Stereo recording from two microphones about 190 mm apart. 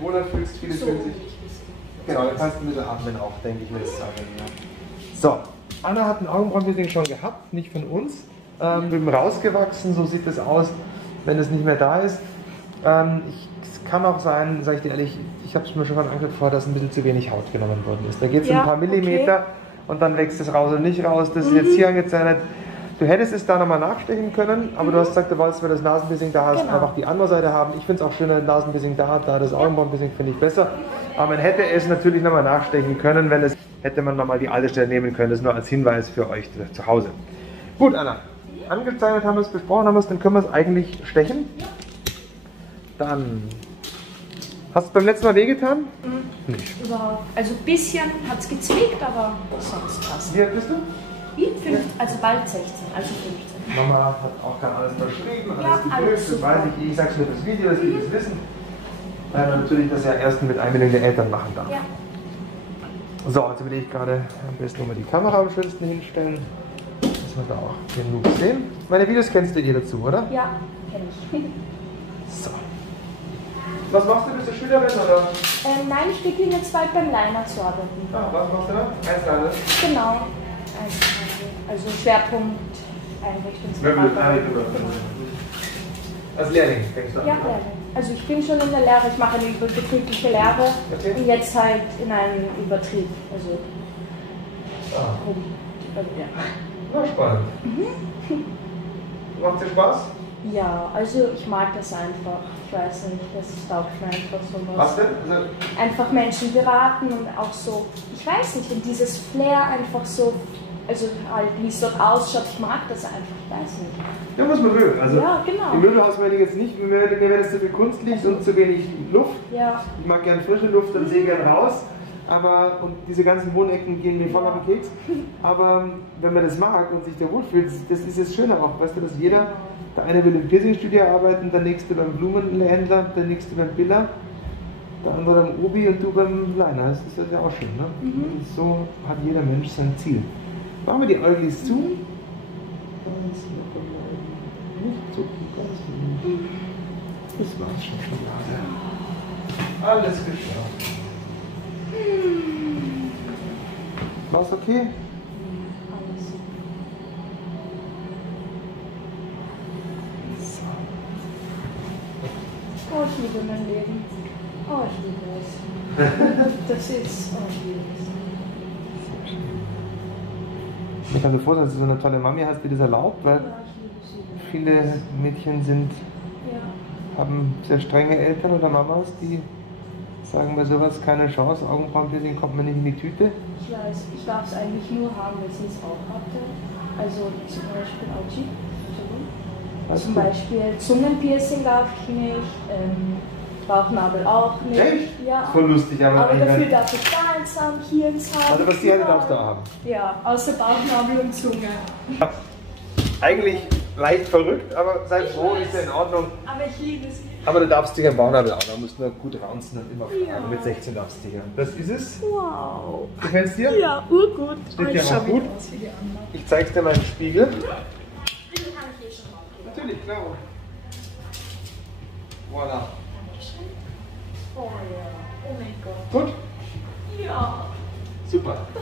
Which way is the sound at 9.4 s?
20° right (ahead or behind).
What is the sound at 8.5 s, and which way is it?
A man's voice, 25° left (ahead or behind).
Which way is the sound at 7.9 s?
50° left (ahead or behind).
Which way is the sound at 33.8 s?
Centre (ahead or behind).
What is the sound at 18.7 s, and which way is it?
A man's voice, 20° right (ahead or behind).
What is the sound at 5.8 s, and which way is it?
Speech, 25° left (ahead or behind).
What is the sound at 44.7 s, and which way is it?
A man's voice, 5° left (ahead or behind).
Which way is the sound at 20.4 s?
Centre (ahead or behind).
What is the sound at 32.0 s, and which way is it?
A man's voice, 20° left (ahead or behind).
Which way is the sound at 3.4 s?
15° left (ahead or behind).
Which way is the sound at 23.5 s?
5° right (ahead or behind).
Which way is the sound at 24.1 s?
15° right (ahead or behind).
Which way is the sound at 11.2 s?
25° right (ahead or behind).